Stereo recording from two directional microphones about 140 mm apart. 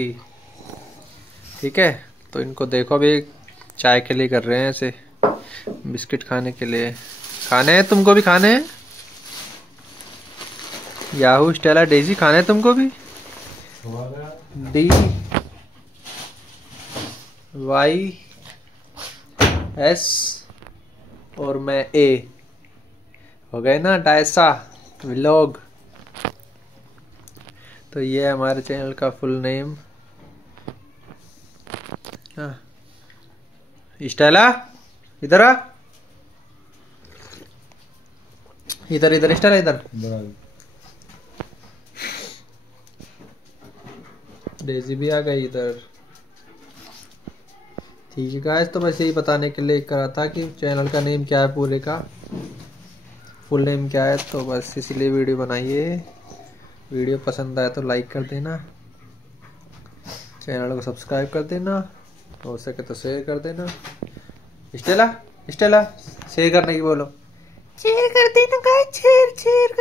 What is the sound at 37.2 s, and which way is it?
Dog, 20° left (ahead or behind).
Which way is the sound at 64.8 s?
20° left (ahead or behind).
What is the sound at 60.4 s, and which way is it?
Speech, 20° left (ahead or behind).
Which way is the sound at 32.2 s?
Centre (ahead or behind).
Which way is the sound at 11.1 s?
10° left (ahead or behind).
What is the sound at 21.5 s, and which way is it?
Speech, 10° left (ahead or behind).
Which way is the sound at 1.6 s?
15° left (ahead or behind).